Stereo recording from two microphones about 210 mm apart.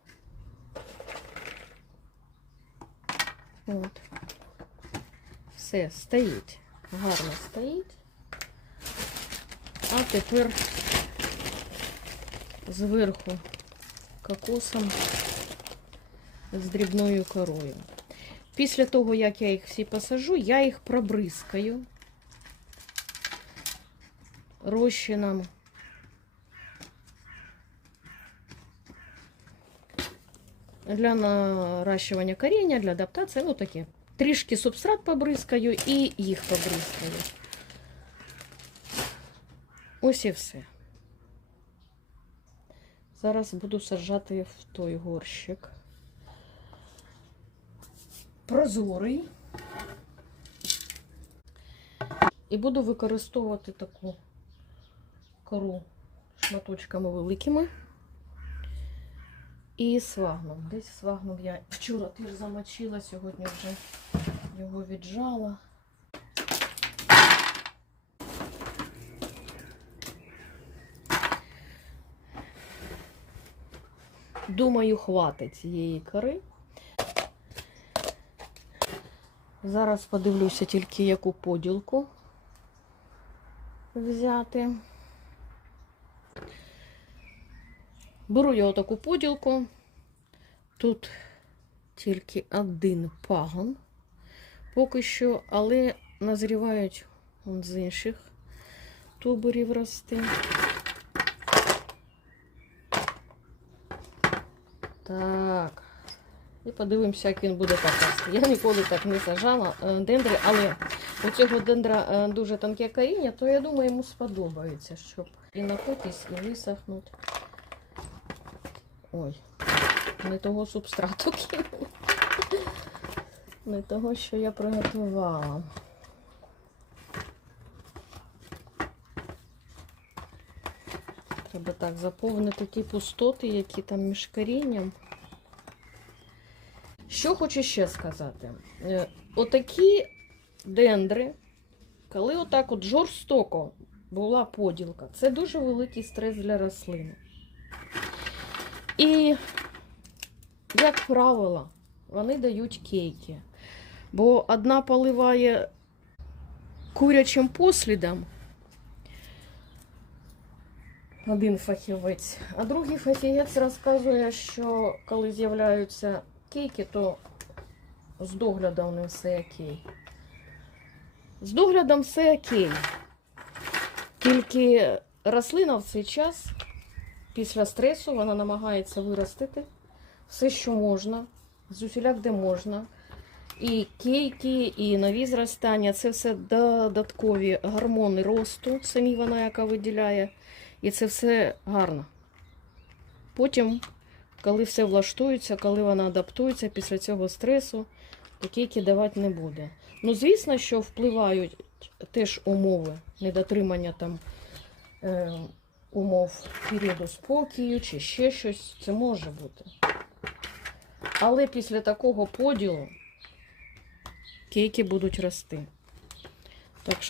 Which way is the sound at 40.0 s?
50° left (ahead or behind).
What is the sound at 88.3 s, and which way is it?
Speech, 45° left (ahead or behind).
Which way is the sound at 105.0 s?
45° left (ahead or behind).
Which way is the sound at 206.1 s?
40° left (ahead or behind).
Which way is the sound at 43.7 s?
45° left (ahead or behind).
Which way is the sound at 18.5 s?
45° left (ahead or behind).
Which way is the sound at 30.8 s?
45° left (ahead or behind).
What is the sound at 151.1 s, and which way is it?
A woman's voice, 50° left (ahead or behind).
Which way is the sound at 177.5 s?
45° left (ahead or behind).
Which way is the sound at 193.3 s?
55° left (ahead or behind).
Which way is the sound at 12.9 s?
50° left (ahead or behind).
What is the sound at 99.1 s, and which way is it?
Speech, 60° left (ahead or behind).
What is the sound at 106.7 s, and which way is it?
Speech, 40° left (ahead or behind).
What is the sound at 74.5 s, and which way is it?
Speech, 45° left (ahead or behind).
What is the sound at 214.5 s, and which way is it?
Speech, 55° left (ahead or behind).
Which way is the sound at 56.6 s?
55° left (ahead or behind).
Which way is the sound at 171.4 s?
45° left (ahead or behind).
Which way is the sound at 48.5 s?
50° left (ahead or behind).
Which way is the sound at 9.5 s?
45° left (ahead or behind).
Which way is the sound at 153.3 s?
60° left (ahead or behind).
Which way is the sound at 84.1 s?
35° left (ahead or behind).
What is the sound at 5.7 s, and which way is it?
Speech, 45° left (ahead or behind).